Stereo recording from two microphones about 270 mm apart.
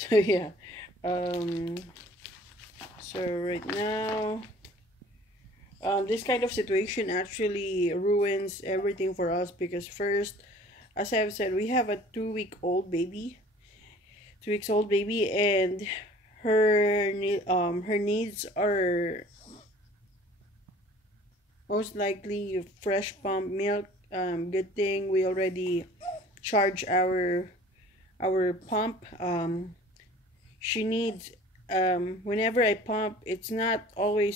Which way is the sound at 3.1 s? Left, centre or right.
Centre.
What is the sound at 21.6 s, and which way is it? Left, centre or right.
Speech, left.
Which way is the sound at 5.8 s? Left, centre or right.
Centre.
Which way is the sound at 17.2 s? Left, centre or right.
Left.